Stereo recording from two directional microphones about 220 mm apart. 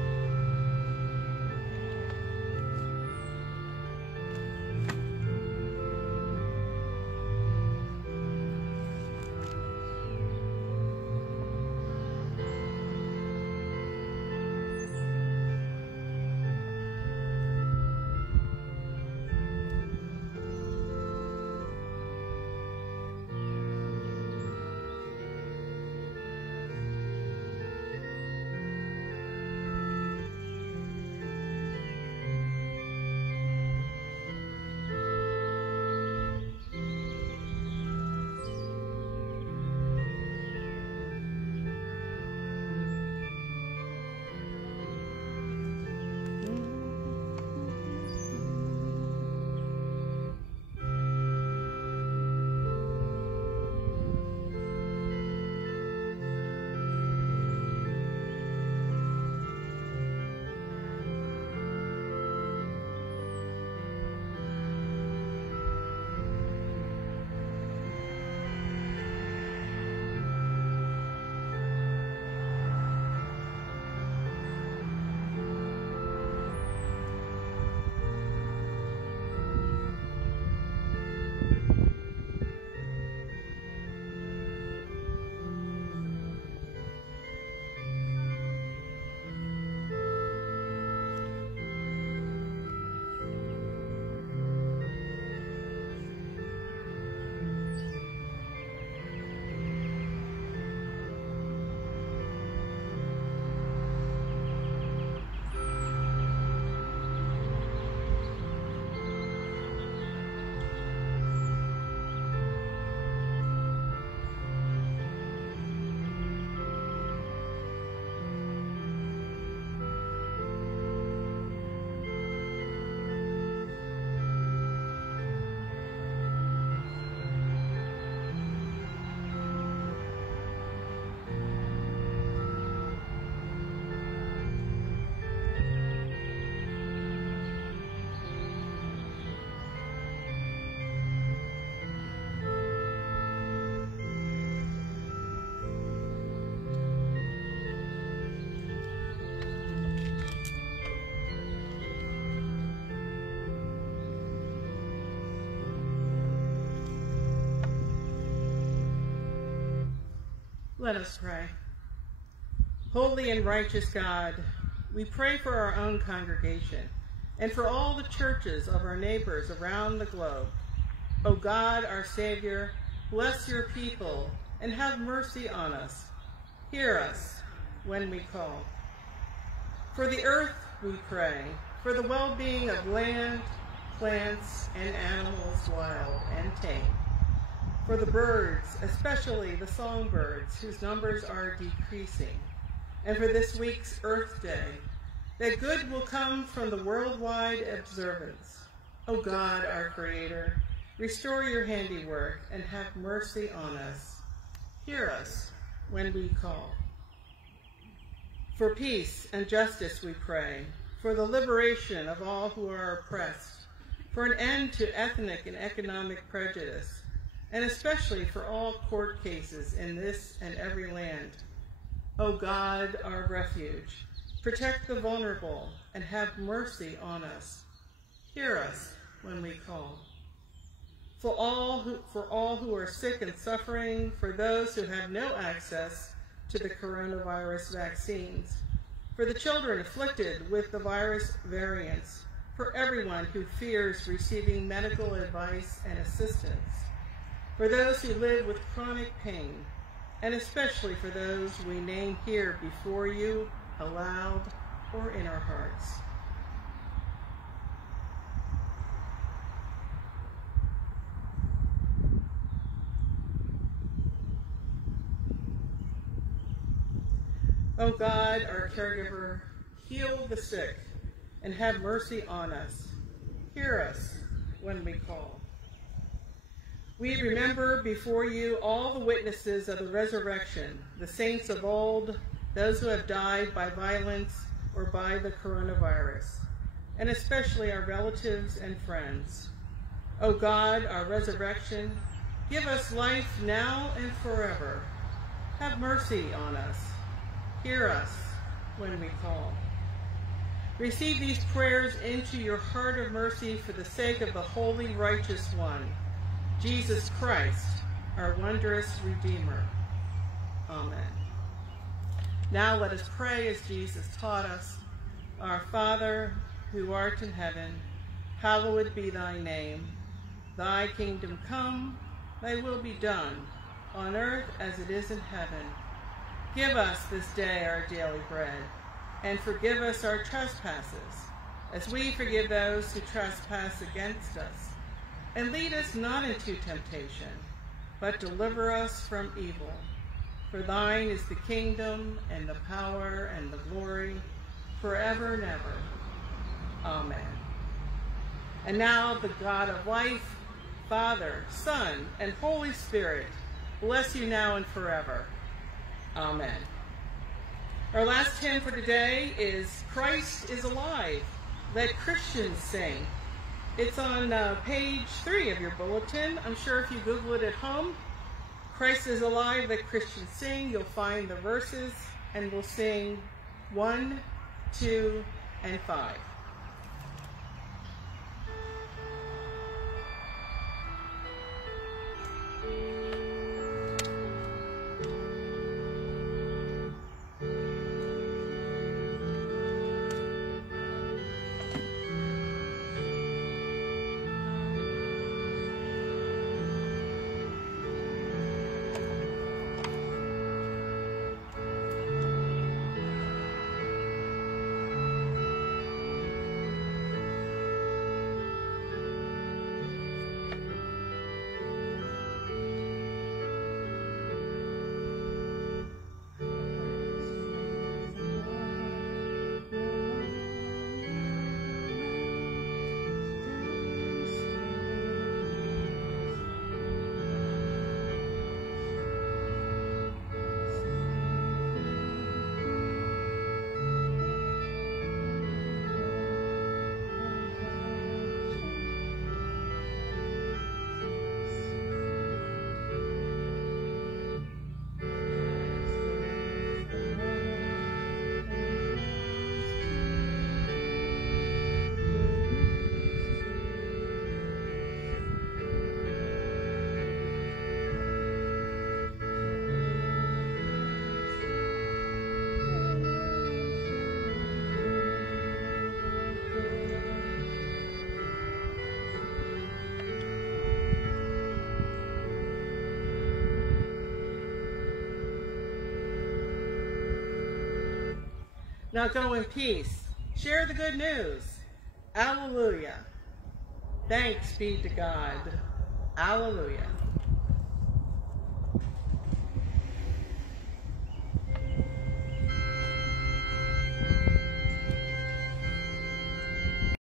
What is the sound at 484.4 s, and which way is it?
A man's voice, centre (ahead or behind).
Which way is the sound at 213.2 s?
Centre (ahead or behind).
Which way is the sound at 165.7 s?
Centre (ahead or behind).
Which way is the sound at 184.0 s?
Centre (ahead or behind).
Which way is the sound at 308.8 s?
50° right (ahead or behind).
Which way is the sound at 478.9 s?
Centre (ahead or behind).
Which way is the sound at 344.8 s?
Centre (ahead or behind).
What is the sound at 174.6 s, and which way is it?
A woman's voice, centre (ahead or behind).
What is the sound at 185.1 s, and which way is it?
Speech, 50° right (ahead or behind).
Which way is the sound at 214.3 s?
Centre (ahead or behind).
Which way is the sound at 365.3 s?
Centre (ahead or behind).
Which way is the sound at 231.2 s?
Centre (ahead or behind).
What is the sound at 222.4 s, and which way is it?
A woman's voice, centre (ahead or behind).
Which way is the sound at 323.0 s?
Centre (ahead or behind).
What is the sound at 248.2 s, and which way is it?
Speech, centre (ahead or behind).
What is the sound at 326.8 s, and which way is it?
Speech, centre (ahead or behind).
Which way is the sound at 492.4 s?
50° right (ahead or behind).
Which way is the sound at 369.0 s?
Centre (ahead or behind).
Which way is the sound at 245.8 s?
Centre (ahead or behind).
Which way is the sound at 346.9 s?
Centre (ahead or behind).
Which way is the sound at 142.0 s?
50° right (ahead or behind).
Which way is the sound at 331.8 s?
Centre (ahead or behind).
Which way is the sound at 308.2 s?
Centre (ahead or behind).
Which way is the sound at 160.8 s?
Centre (ahead or behind).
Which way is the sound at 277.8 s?
Centre (ahead or behind).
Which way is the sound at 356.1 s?
Centre (ahead or behind).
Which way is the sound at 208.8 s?
Centre (ahead or behind).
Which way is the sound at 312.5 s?
Centre (ahead or behind).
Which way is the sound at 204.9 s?
Centre (ahead or behind).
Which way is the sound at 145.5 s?
50° right (ahead or behind).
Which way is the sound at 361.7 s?
Centre (ahead or behind).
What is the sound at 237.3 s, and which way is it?
Speech, centre (ahead or behind).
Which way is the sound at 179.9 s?
Centre (ahead or behind).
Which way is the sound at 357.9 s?
Centre (ahead or behind).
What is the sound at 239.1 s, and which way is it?
Speech, centre (ahead or behind).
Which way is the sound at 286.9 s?
Centre (ahead or behind).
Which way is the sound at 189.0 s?
Centre (ahead or behind).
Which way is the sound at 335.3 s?
Centre (ahead or behind).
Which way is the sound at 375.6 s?
Centre (ahead or behind).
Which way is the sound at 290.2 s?
Centre (ahead or behind).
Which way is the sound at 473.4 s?
50° right (ahead or behind).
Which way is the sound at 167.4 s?
Centre (ahead or behind).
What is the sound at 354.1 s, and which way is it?
Speech, centre (ahead or behind).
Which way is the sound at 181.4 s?
Centre (ahead or behind).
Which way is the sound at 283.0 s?
Centre (ahead or behind).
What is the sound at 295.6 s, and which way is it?
A man's voice, centre (ahead or behind).